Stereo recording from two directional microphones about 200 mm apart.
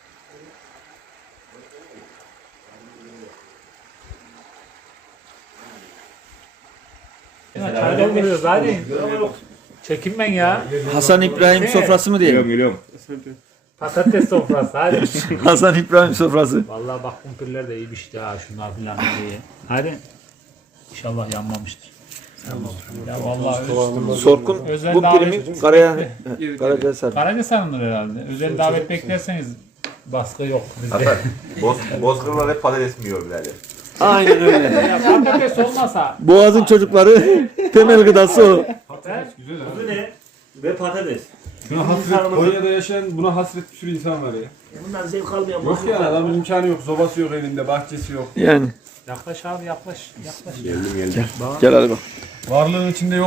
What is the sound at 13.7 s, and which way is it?
Speech, 5° left (ahead or behind).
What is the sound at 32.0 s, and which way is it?
Speech, 15° left (ahead or behind).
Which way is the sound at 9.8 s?
5° left (ahead or behind).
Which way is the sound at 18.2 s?
25° left (ahead or behind).